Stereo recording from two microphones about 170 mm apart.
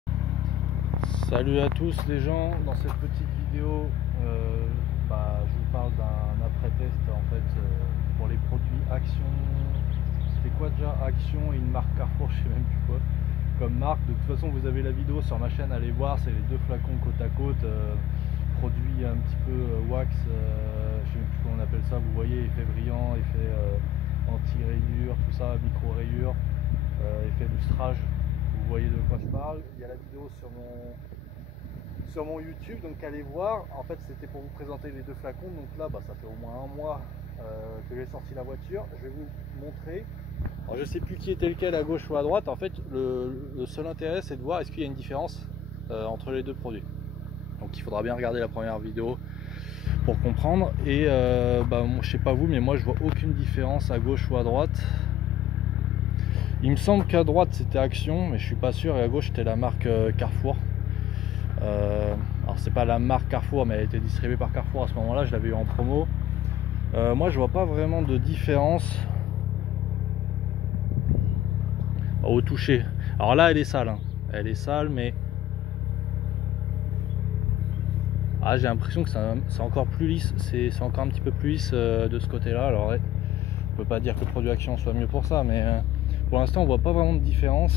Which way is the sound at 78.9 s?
5° left (ahead or behind).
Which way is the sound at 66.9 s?
15° right (ahead or behind).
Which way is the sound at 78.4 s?
20° left (ahead or behind).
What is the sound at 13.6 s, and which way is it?
Speech, centre (ahead or behind).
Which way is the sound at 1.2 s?
5° left (ahead or behind).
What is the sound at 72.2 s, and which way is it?
Speech, 10° left (ahead or behind).